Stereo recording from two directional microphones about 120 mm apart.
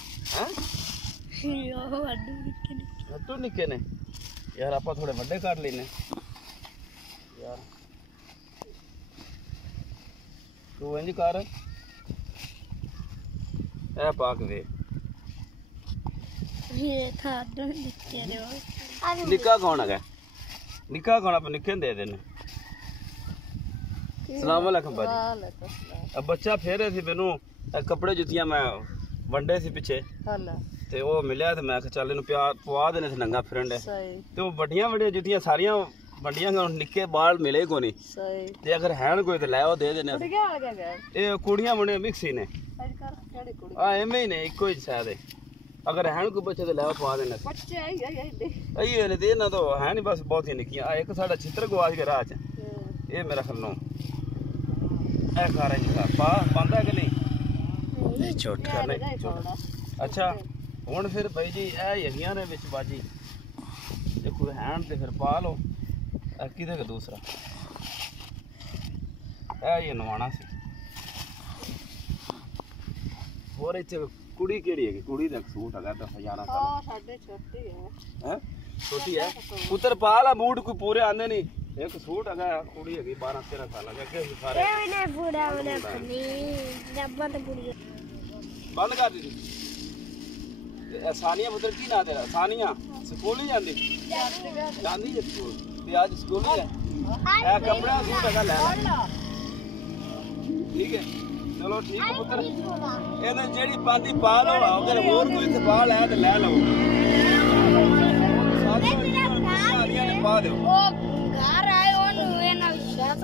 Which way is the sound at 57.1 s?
50° left (ahead or behind).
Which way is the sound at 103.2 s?
40° left (ahead or behind).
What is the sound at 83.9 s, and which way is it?
Speech, 5° left (ahead or behind).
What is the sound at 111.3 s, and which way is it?
Music, 85° left.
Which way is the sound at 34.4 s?
20° left (ahead or behind).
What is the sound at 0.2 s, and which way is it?
Dog, 35° left (ahead or behind).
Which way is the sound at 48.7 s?
30° left (ahead or behind).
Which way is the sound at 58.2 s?
Centre (ahead or behind).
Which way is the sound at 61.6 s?
25° left (ahead or behind).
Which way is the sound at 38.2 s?
50° left (ahead or behind).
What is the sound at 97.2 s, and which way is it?
Speech, 25° left (ahead or behind).